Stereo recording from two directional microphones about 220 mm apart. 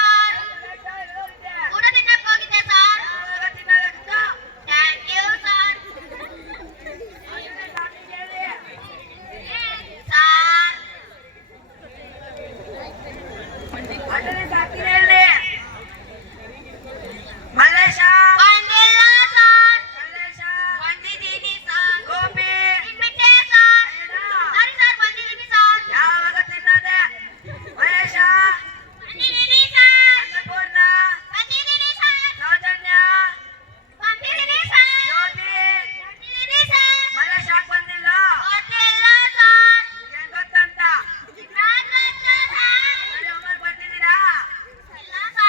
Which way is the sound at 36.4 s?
55° right (ahead or behind).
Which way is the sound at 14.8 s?
55° right (ahead or behind).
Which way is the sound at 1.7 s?
55° right (ahead or behind).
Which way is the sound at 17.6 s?
60° right (ahead or behind).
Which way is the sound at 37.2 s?
55° right (ahead or behind).